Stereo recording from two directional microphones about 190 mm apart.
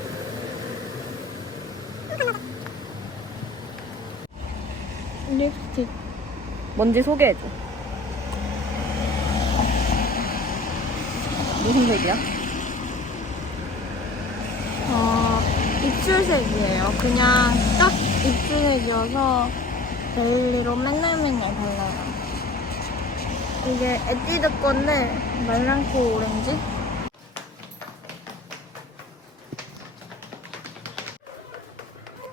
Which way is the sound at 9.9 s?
50° left (ahead or behind).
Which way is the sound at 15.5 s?
50° left (ahead or behind).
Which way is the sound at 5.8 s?
30° left (ahead or behind).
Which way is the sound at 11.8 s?
50° left (ahead or behind).